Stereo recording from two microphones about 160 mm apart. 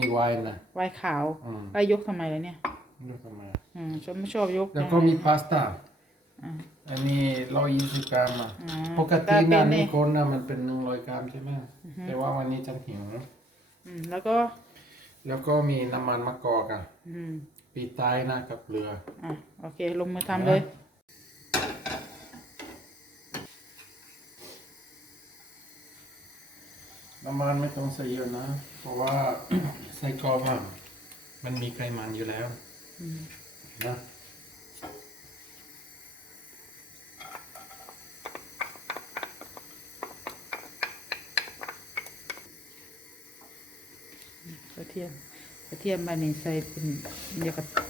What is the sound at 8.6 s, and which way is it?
A woman's voice, centre (ahead or behind).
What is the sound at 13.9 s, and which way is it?
A woman's voice, centre (ahead or behind).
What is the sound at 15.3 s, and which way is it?
Speech, 70° right (ahead or behind).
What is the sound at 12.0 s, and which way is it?
Speech, 45° right (ahead or behind).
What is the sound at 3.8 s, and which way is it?
A woman's voice, centre (ahead or behind).